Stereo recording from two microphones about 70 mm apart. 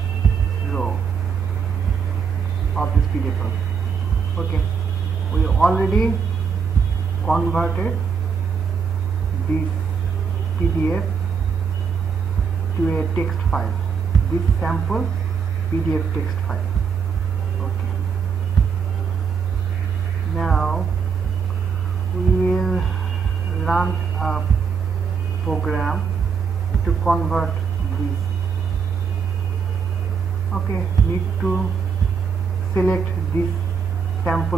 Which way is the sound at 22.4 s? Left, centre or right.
Centre.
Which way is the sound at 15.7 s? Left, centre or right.
Left.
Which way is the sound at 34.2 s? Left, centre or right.
Centre.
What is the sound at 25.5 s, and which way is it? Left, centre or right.
Speech, centre.